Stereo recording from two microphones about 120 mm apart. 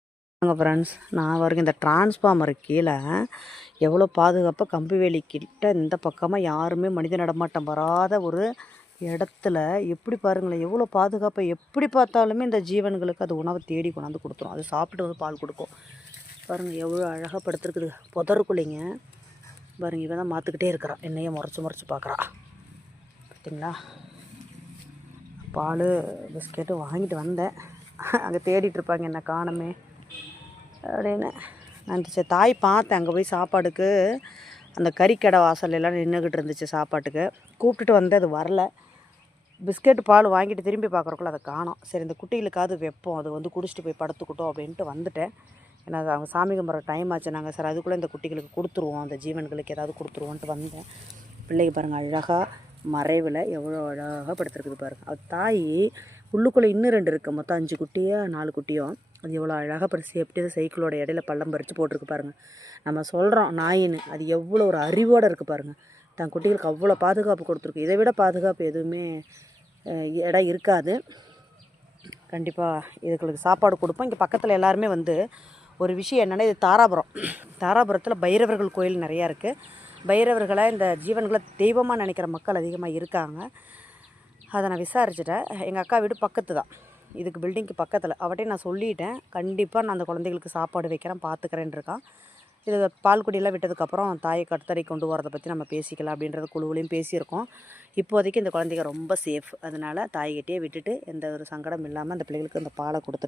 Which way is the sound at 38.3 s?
Centre (ahead or behind).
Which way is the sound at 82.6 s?
20° right (ahead or behind).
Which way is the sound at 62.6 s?
30° right (ahead or behind).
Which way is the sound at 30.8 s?
5° right (ahead or behind).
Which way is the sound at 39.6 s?
15° right (ahead or behind).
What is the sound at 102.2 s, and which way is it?
Speech, 35° right (ahead or behind).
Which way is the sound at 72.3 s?
20° right (ahead or behind).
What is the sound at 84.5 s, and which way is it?
Speech, 15° right (ahead or behind).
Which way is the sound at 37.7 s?
15° left (ahead or behind).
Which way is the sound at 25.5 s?
10° right (ahead or behind).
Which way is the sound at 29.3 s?
5° right (ahead or behind).